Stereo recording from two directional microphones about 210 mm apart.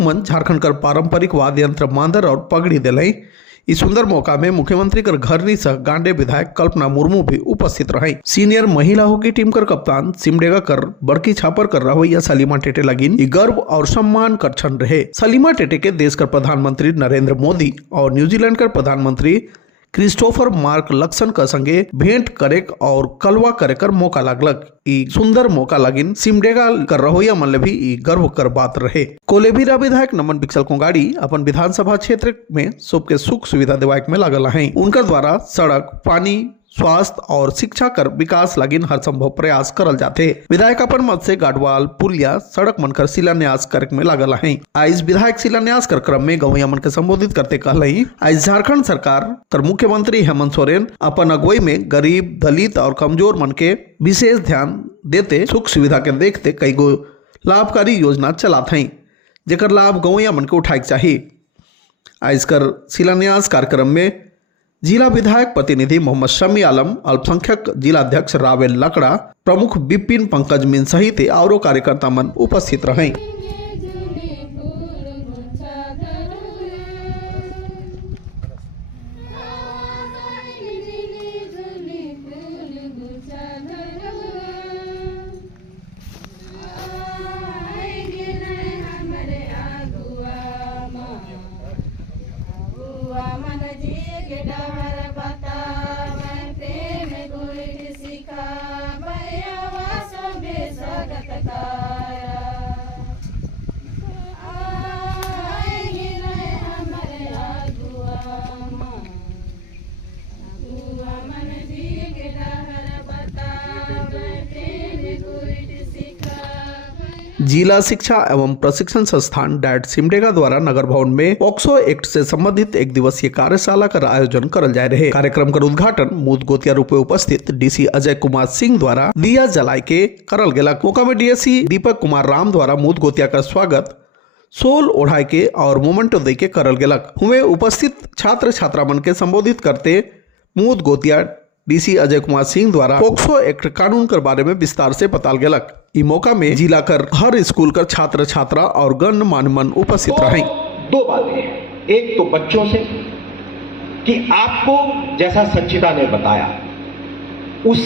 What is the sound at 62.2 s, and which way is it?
Speech, 55° left (ahead or behind).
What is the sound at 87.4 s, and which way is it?
Child singing, 35° left (ahead or behind).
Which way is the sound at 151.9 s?
45° right (ahead or behind).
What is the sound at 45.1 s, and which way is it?
Speech, 55° left (ahead or behind).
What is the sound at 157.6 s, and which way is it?
Speech, 20° right (ahead or behind).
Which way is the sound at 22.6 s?
55° left (ahead or behind).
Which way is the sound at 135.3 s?
55° left (ahead or behind).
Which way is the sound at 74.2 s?
50° left (ahead or behind).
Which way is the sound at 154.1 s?
40° right (ahead or behind).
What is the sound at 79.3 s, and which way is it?
Music, 50° left (ahead or behind).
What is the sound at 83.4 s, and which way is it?
Music, 50° left (ahead or behind).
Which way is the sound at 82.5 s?
50° left (ahead or behind).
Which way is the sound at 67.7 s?
55° left (ahead or behind).